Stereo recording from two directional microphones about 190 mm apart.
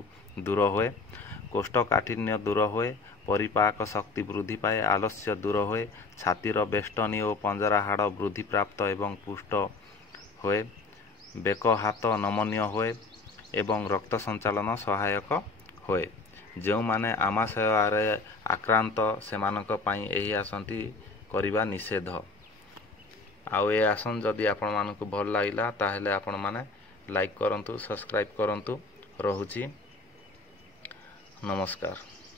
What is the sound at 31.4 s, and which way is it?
Speech, 10° left (ahead or behind).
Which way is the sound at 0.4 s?
10° left (ahead or behind).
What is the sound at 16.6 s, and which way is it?
Speech, 10° left (ahead or behind).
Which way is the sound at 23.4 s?
10° left (ahead or behind).